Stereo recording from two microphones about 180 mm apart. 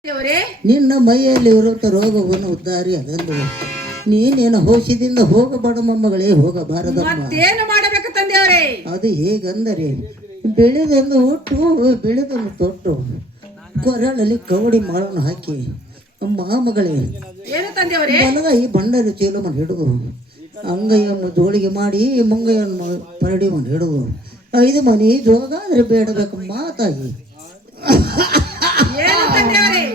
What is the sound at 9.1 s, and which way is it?
A man's voice, 60° right (ahead or behind).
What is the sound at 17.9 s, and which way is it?
Speech, 55° right (ahead or behind).